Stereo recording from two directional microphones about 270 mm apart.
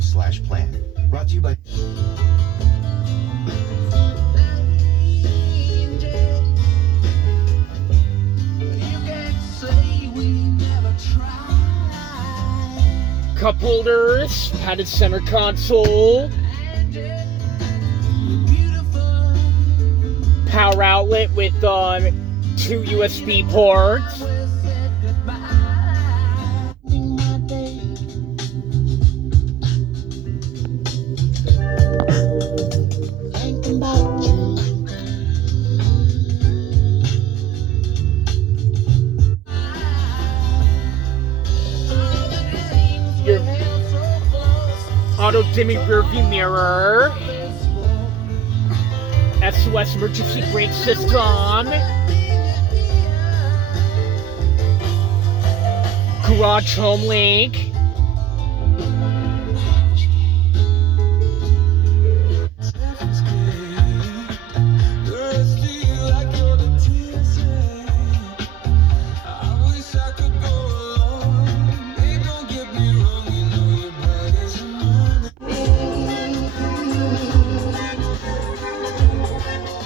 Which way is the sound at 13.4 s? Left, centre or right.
Centre.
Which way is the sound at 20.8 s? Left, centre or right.
Centre.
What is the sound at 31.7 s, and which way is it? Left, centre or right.
Music, centre.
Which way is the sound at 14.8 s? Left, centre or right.
Centre.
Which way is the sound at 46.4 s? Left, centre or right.
Centre.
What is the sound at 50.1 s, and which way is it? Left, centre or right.
Speech, centre.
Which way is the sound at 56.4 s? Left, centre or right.
Centre.